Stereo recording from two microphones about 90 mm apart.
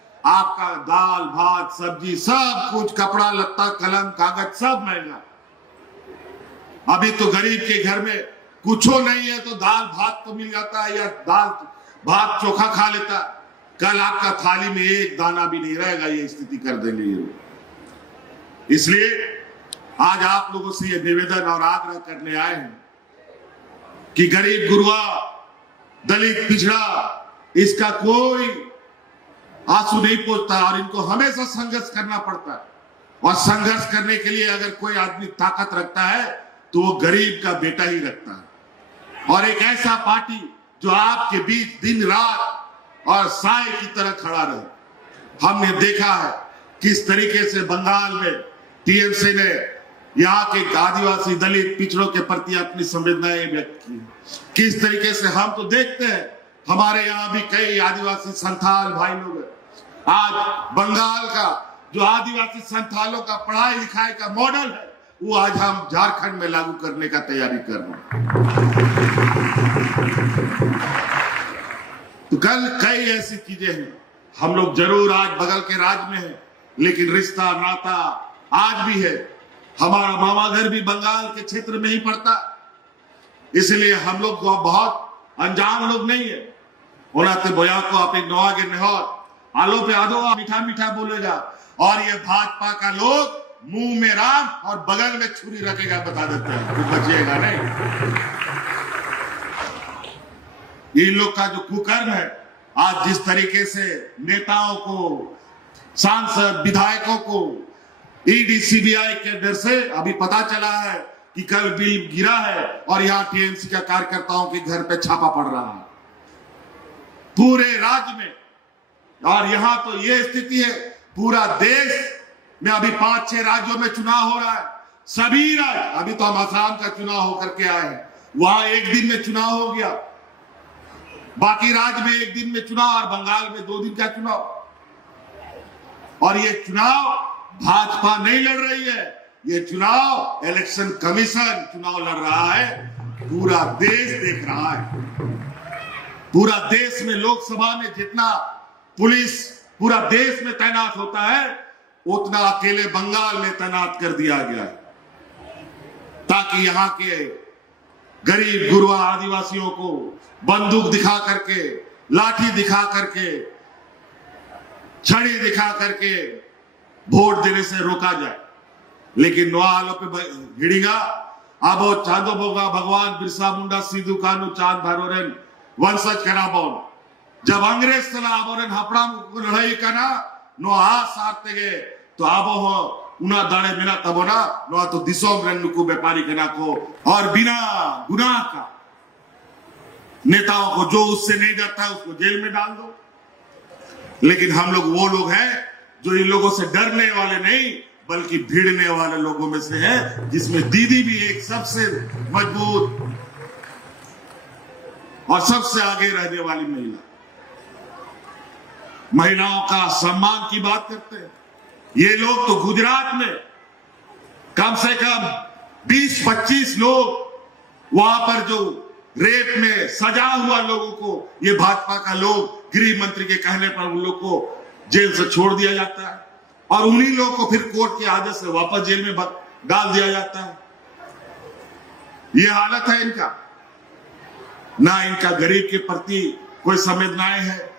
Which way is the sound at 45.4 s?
50° right (ahead or behind).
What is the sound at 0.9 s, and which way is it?
A man's voice, 50° right (ahead or behind).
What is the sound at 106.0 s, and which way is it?
A man's voice, 55° right (ahead or behind).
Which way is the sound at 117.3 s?
50° right (ahead or behind).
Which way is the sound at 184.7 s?
50° right (ahead or behind).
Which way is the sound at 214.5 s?
35° right (ahead or behind).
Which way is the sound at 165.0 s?
50° right (ahead or behind).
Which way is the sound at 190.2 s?
30° right (ahead or behind).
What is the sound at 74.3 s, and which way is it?
A man's voice, 50° right (ahead or behind).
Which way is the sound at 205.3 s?
35° right (ahead or behind).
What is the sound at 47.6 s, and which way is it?
A man's voice, 45° right (ahead or behind).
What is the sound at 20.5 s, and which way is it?
A man's voice, 50° right (ahead or behind).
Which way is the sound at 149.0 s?
50° right (ahead or behind).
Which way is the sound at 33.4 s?
45° right (ahead or behind).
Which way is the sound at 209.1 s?
40° right (ahead or behind).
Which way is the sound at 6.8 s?
50° right (ahead or behind).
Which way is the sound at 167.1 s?
50° right (ahead or behind).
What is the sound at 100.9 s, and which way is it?
A man's voice, 50° right (ahead or behind).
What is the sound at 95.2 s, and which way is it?
A man's voice, 50° right (ahead or behind).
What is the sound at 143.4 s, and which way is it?
A man's voice, 50° right (ahead or behind).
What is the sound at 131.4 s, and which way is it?
Speech, 50° right (ahead or behind).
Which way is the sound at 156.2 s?
50° right (ahead or behind).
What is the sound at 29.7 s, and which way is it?
A man's voice, 50° right (ahead or behind).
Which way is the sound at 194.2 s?
35° right (ahead or behind).